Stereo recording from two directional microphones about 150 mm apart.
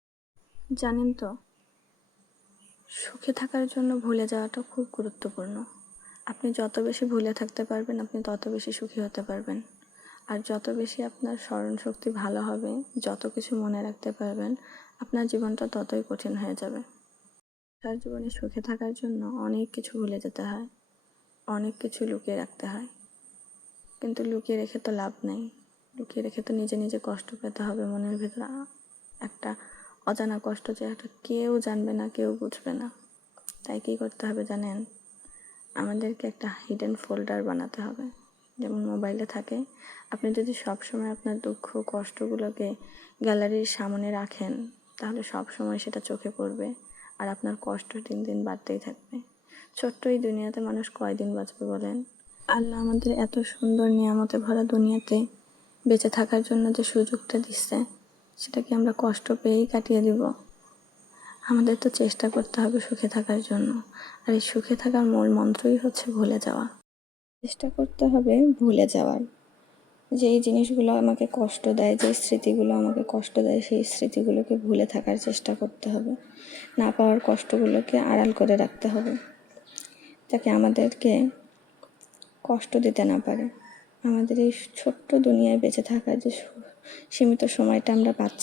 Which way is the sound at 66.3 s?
25° left (ahead or behind).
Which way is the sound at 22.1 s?
20° left (ahead or behind).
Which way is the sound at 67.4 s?
40° left (ahead or behind).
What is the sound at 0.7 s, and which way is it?
Speech, 25° left (ahead or behind).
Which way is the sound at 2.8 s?
20° left (ahead or behind).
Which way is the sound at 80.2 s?
55° left (ahead or behind).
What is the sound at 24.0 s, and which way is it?
Speech, 20° left (ahead or behind).